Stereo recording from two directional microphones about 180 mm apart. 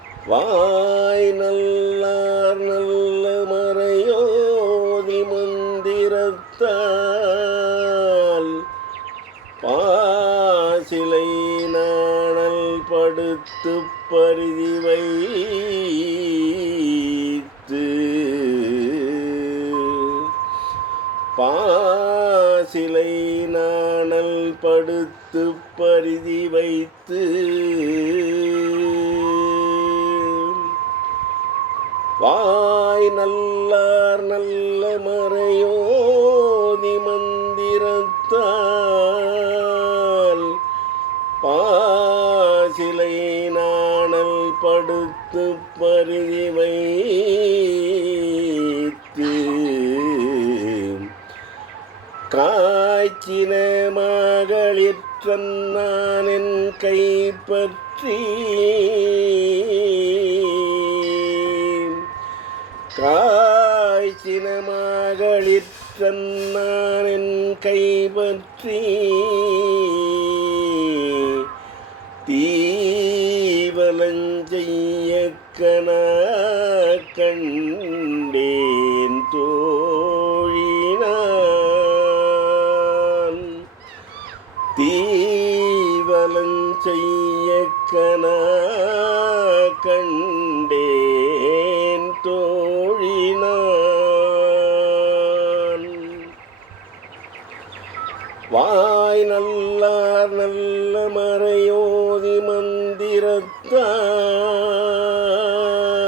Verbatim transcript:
வாய் நல்லார் நல்ல மறையோதி மந்திரத்தால் பாசிலை நாணல் படுத்து பரிதி வைத்து பாசிலை நாணல் படுத்து பரிதி வைத்து வாய் நல்லார் நல்ல மறையோதி மந்திரத்தால் பாசிலை நாணல் படுத்து பரிதி வைத்து காய்ச்சின மகளிற்றன்னான் என் கைப்பற்றி காய்ச்சின மகளிற்றன்னான் என் கைப்பற்றி தீவலஞ்செய்ய கனா கண்டேன் தோழினான் தீவலஞ்செய்ய கனா கண்டேன் தோழினான் வாய் நல்லார் நல்ல மறையோதி மந்திரத்தால்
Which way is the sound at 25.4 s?
30° right (ahead or behind).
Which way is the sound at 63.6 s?
30° right (ahead or behind).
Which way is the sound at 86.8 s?
30° right (ahead or behind).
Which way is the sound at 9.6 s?
30° right (ahead or behind).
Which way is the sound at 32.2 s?
30° right (ahead or behind).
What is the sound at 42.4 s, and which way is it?
Music, 30° right (ahead or behind).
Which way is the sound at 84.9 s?
30° right (ahead or behind).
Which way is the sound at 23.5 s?
30° right (ahead or behind).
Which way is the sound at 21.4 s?
30° right (ahead or behind).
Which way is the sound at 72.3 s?
30° right (ahead or behind).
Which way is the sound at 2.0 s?
30° right (ahead or behind).